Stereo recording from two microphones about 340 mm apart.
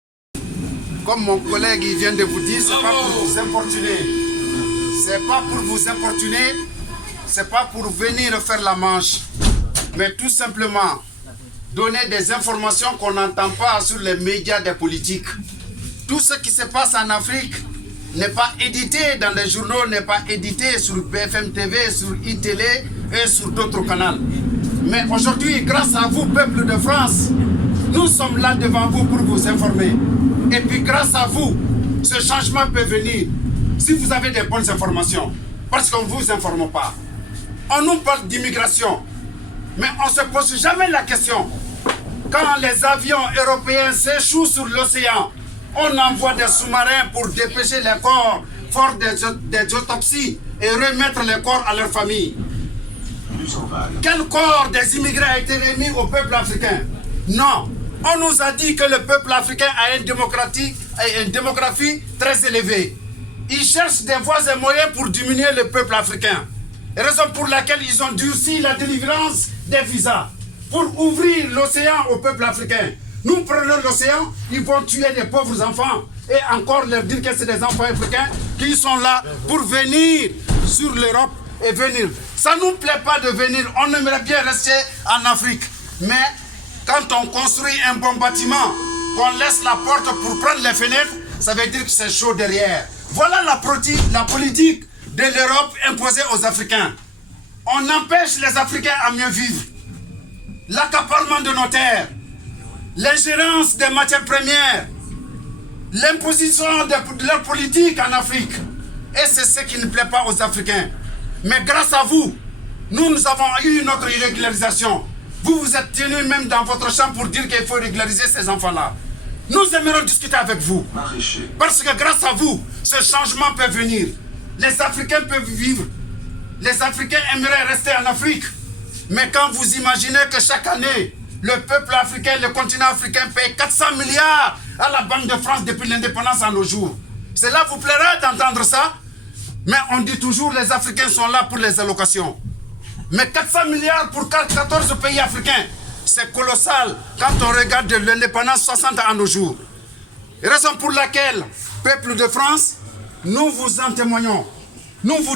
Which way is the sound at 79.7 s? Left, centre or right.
Left.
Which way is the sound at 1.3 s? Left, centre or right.
Centre.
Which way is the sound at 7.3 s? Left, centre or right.
Centre.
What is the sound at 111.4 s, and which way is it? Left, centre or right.
Speech, centre.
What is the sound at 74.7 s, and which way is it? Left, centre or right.
A man's voice, left.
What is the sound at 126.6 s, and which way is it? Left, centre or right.
Speech, centre.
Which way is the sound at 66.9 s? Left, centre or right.
Centre.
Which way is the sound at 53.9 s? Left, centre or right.
Centre.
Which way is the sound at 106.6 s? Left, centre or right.
Centre.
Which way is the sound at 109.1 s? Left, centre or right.
Centre.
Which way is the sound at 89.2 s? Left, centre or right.
Centre.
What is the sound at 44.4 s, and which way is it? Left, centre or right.
A man's voice, centre.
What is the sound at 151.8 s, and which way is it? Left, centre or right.
Speech, centre.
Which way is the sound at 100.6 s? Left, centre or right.
Centre.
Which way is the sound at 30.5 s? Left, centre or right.
Centre.